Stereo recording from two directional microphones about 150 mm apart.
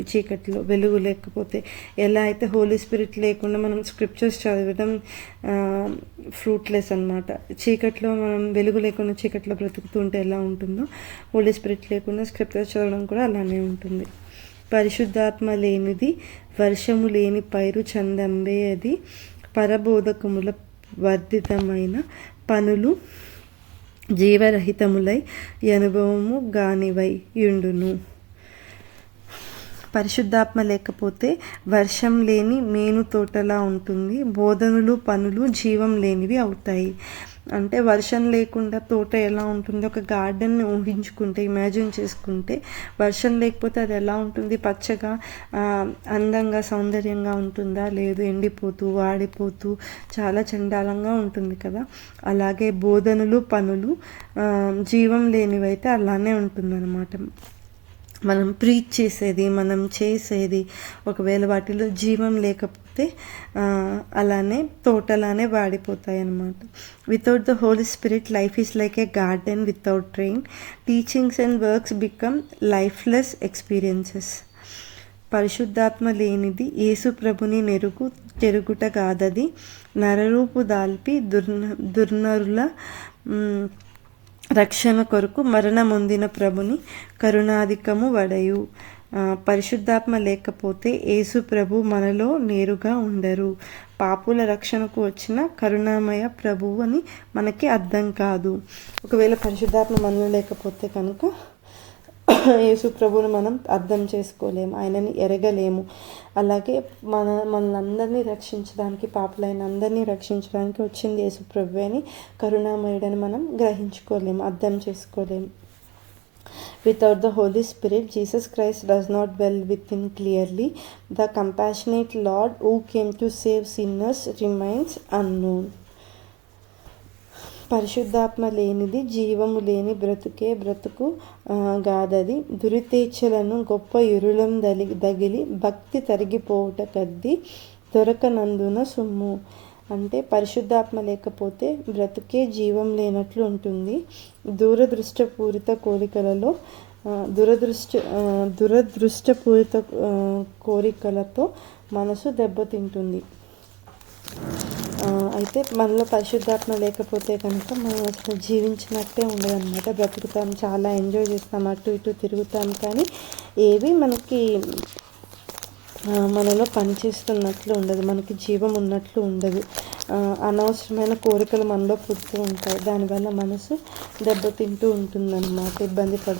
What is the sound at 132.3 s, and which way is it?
Speech, 30° right (ahead or behind).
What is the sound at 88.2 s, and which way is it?
A woman's voice, 10° right (ahead or behind).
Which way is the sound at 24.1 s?
15° right (ahead or behind).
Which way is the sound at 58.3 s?
20° right (ahead or behind).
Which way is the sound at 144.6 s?
30° right (ahead or behind).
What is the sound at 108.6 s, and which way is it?
A woman's voice, 25° right (ahead or behind).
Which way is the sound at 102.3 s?
35° right (ahead or behind).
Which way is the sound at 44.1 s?
10° right (ahead or behind).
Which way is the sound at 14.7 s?
10° right (ahead or behind).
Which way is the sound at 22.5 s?
10° right (ahead or behind).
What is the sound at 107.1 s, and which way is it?
Speech, centre (ahead or behind).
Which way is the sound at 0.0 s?
15° right (ahead or behind).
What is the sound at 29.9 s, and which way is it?
Speech, 20° right (ahead or behind).